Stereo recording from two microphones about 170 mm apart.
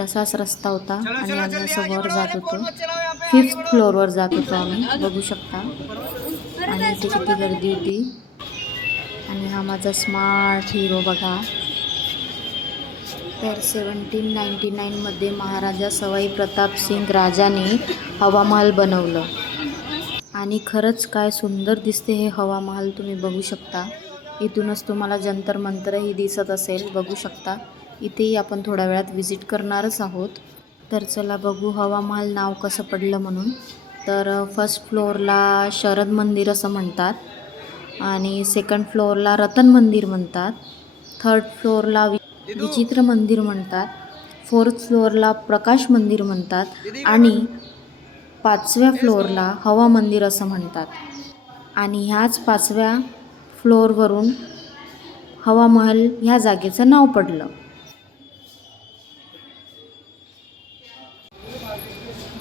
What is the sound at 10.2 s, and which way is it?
A woman's voice, 35° left (ahead or behind).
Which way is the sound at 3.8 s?
25° left (ahead or behind).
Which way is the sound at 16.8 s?
40° left (ahead or behind).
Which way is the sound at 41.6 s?
30° left (ahead or behind).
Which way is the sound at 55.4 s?
30° left (ahead or behind).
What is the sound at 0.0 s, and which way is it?
A woman's voice, 30° left (ahead or behind).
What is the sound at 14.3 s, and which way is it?
A woman's voice, 20° left (ahead or behind).